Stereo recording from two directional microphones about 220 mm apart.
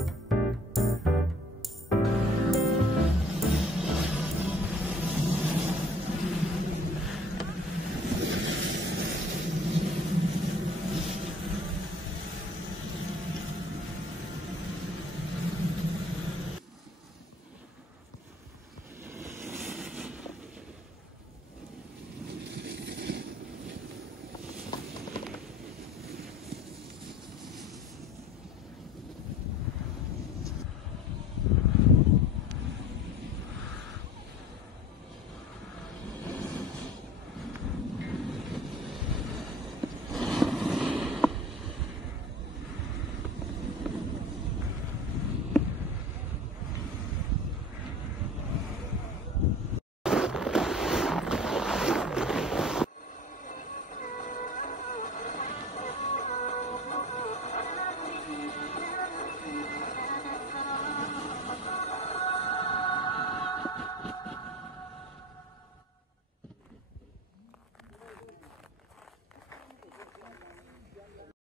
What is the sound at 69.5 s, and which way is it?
Run, 15° left (ahead or behind).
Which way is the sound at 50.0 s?
5° right (ahead or behind).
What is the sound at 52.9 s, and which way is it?
Train, 35° left (ahead or behind).